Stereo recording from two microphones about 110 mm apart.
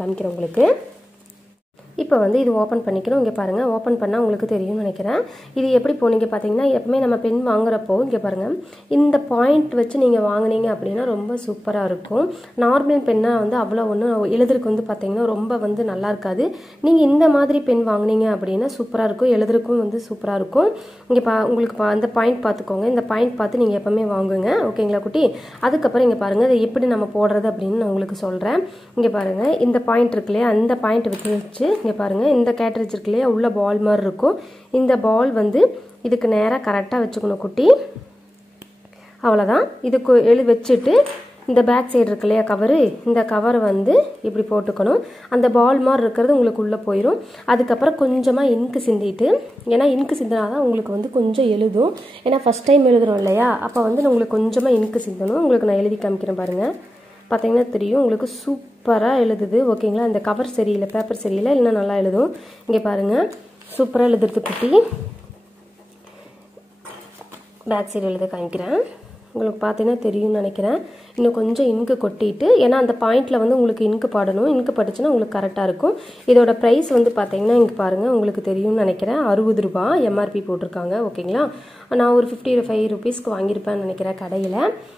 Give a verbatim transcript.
காமிக்கிறேன் உங்களுக்கு. இப்போ வந்து இது ஓப்பன் பண்ணிக்கணும். இங்கே பாருங்கள், ஓப்பன் பண்ணால் உங்களுக்கு தெரியும்னு நினைக்கிறேன். இது எப்படி போனீங்க பார்த்தீங்கன்னா, எப்பவுமே நம்ம பென் வாங்குறப்போ இங்கே பாருங்கள், இந்த பாயிண்ட் வச்சு நீங்கள் வாங்கினீங்க அப்படின்னா ரொம்ப சூப்பராக இருக்கும். நார்மல் பென்னாக வந்து அவ்வளோ ஒன்றும் எழுதுறதுக்கு வந்து பார்த்தீங்கன்னா ரொம்ப வந்து நல்லா இருக்காது. நீங்கள் இந்த மாதிரி பென் வாங்கினீங்க அப்படின்னா சூப்பராக இருக்கும், எழுதுறதுக்கும் வந்து சூப்பராக இருக்கும். இங்கே பா உங்களுக்கு பா அந்த பாயிண்ட் பார்த்துக்கோங்க. இந்த பாயிண்ட் பார்த்து நீங்கள் எப்போவுமே வாங்குங்க, ஓகேங்களா குட்டி. அதுக்கப்புறம் இங்கே பாருங்கள், இது எப்படி நம்ம போடுறது அப்படின்னு நான் உங்களுக்கு சொல்கிறேன். இங்கே பாருங்கள், இந்த பாயிண்ட் இருக்கு இல்லையா, அந்த பாயிண்ட் வச்சு வச்சு இங்கே பாருங்கள், இந்த கேட்ரேஜ் இருக்கு இல்லையா, உள்ள பால் மாதிரி இருக்கும். இந்த பால் வந்து இதுக்கு நேராக கரெக்டாக வச்சுக்கணும் குட்டி. அவ்வளோதான். இதுக்கு எழு வச்சுட்டு இந்த பேக் சைடு இருக்கு இல்லையா கவரு, இந்த கவர் வந்து இப்படி போட்டுக்கணும். அந்த பால் மாதிரி இருக்கிறது உங்களுக்கு உள்ளே போயிடும். அதுக்கப்புறம் கொஞ்சமாக இங்கு சிந்திட்டு, ஏன்னா இங்கு சிந்தினா தான் உங்களுக்கு வந்து கொஞ்சம் எழுதும். ஏன்னா ஃபஸ்ட் டைம் எழுதுறோம் இல்லையா, அப்போ வந்து உங்களுக்கு கொஞ்சமாக இங்கு சிந்தணும். உங்களுக்கு நான் எழுதி காமிக்கிறேன் பாருங்கள், பார்த்தீங்கன்னா தெரியும் உங்களுக்கு சூப்பராக எழுதுது, ஓகேங்களா. இந்த கவர் சரியில்லை, பேப்பர் சரியில்லை, இல்லைன்னா நல்லா எழுதும். இங்கே பாருங்கள், சூப்பராக எழுதுறது குட்டி. பேக் சைடு எழுத காமிக்கிறேன், உங்களுக்கு பார்த்தீங்கன்னா தெரியும்னு நினைக்கிறேன். இன்னும் கொஞ்சம் இங்கு கொட்டிட்டு, ஏன்னா அந்த பாயிண்டில் வந்து உங்களுக்கு இங்கு பாடணும், இங்கு பட்டுச்சுன்னா உங்களுக்கு கரெக்டாக இருக்கும். இதோட ப்ரைஸ் வந்து பார்த்தீங்கன்னா இங்கே பாருங்கள், உங்களுக்கு தெரியும்னு நினைக்கிறேன், அறுபது ரூபா எம்ஆர்பி போட்டிருக்காங்க, ஓகேங்களா. நான் ஒரு ஃபிஃப்டி ஃபைவ் ருபீஸ்க்கு வாங்கியிருப்பேன்னு நினைக்கிறேன் கடையில்.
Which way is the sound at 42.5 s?
5° left (ahead or behind).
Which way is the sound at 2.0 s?
5° left (ahead or behind).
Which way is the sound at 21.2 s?
5° right (ahead or behind).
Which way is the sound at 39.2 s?
Centre (ahead or behind).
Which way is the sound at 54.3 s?
Centre (ahead or behind).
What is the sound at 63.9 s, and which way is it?
Speech, 10° right (ahead or behind).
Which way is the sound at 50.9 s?
50° right (ahead or behind).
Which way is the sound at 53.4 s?
15° right (ahead or behind).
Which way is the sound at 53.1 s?
35° right (ahead or behind).